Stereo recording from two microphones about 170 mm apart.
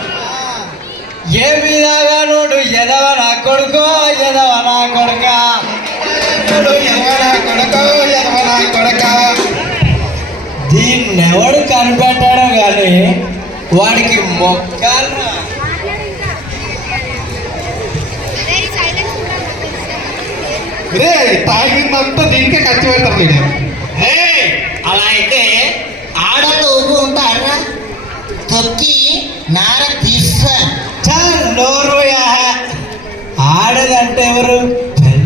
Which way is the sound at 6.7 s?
20° right (ahead or behind).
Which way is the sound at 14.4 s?
25° right (ahead or behind).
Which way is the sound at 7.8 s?
20° right (ahead or behind).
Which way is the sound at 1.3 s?
20° right (ahead or behind).